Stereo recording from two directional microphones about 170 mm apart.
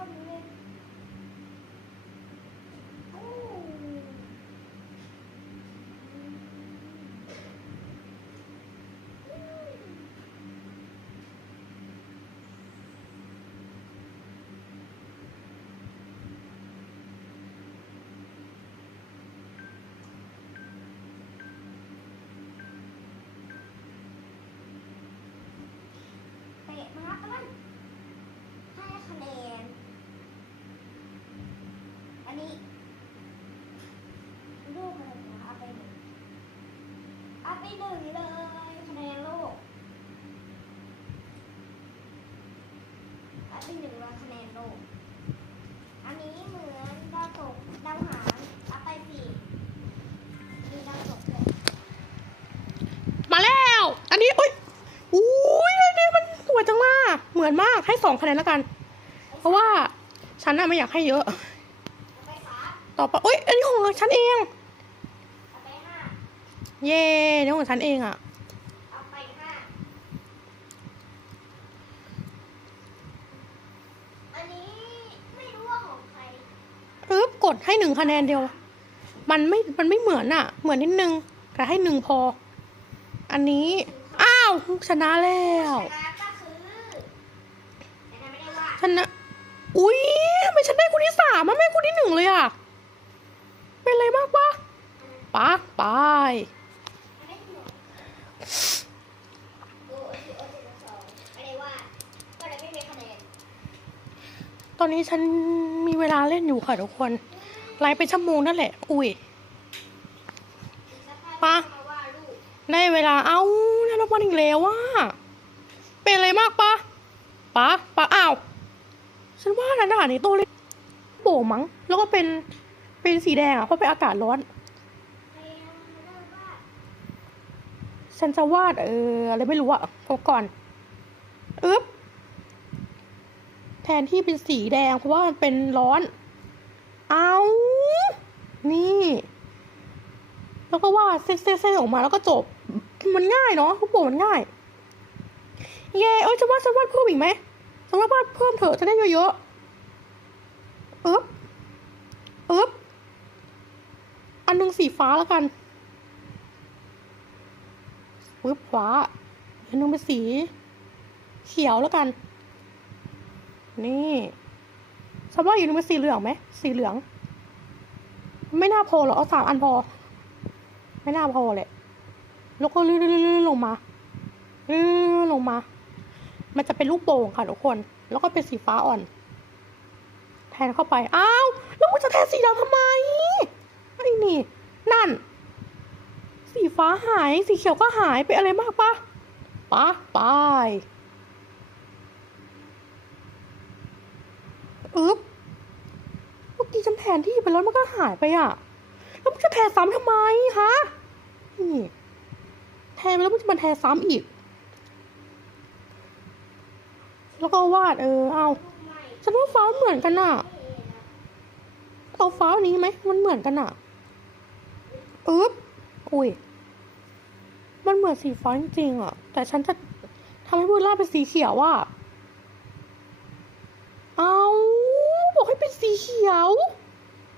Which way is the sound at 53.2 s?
Centre (ahead or behind).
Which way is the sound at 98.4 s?
Centre (ahead or behind).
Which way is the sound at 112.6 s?
Centre (ahead or behind).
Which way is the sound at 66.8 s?
Centre (ahead or behind).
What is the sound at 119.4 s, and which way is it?
A woman's voice, centre (ahead or behind).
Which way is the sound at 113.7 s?
Centre (ahead or behind).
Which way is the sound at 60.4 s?
5° right (ahead or behind).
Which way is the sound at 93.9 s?
Centre (ahead or behind).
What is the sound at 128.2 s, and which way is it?
A woman's voice, 10° right (ahead or behind).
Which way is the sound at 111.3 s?
5° right (ahead or behind).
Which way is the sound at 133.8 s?
25° right (ahead or behind).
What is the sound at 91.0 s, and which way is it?
Speech, centre (ahead or behind).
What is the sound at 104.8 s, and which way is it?
Speech, centre (ahead or behind).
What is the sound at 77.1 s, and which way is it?
A woman's voice, 5° right (ahead or behind).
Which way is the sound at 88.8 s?
Centre (ahead or behind).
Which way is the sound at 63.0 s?
Centre (ahead or behind).